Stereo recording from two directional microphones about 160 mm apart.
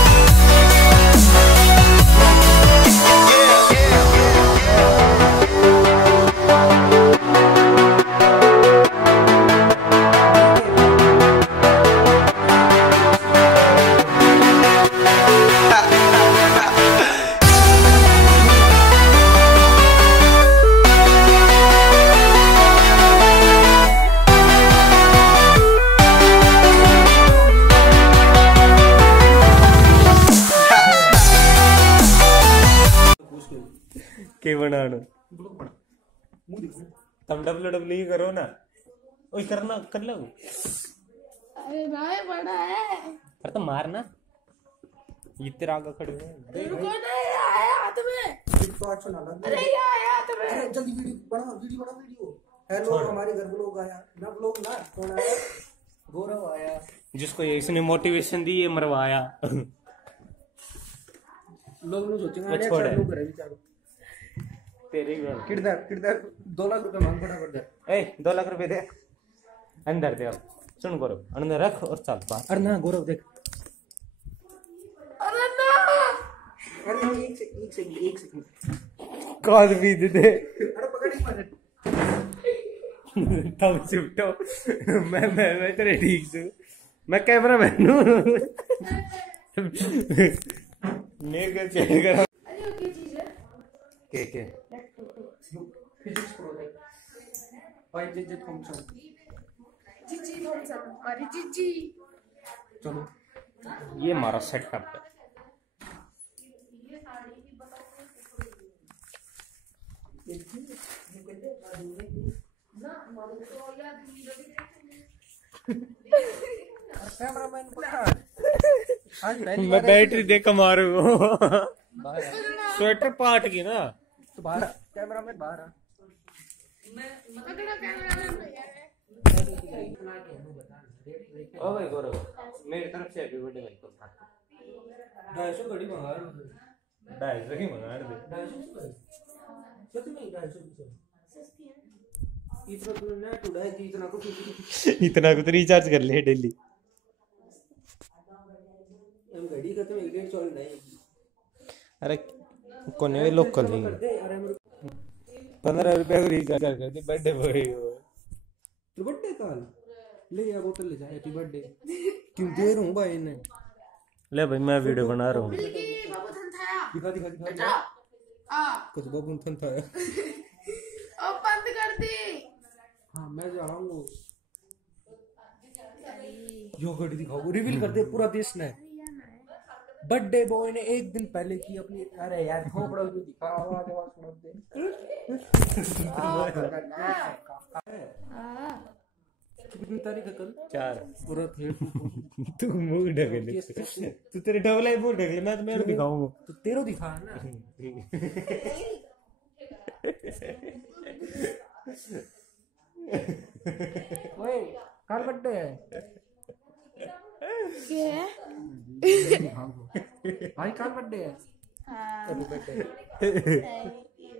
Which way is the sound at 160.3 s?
45° left (ahead or behind).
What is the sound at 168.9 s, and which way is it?
Speech, 65° left (ahead or behind).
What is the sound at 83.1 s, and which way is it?
Speech, 40° left (ahead or behind).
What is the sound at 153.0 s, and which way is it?
A man's voice, 30° right (ahead or behind).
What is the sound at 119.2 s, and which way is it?
Speech, 15° left (ahead or behind).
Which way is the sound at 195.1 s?
45° left (ahead or behind).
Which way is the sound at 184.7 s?
35° left (ahead or behind).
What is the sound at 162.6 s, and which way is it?
Speech, 70° left (ahead or behind).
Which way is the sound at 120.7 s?
25° left (ahead or behind).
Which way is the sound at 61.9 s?
30° left (ahead or behind).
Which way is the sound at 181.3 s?
15° left (ahead or behind).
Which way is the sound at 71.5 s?
15° right (ahead or behind).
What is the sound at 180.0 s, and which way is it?
Speech, 60° left (ahead or behind).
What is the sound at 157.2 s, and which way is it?
Speech, 55° left (ahead or behind).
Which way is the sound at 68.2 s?
5° left (ahead or behind).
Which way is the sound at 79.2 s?
15° left (ahead or behind).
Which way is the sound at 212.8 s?
20° left (ahead or behind).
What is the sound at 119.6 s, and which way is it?
Speech, 35° left (ahead or behind).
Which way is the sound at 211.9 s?
25° right (ahead or behind).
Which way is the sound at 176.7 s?
45° left (ahead or behind).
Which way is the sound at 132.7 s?
Centre (ahead or behind).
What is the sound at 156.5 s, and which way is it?
Speech, 30° left (ahead or behind).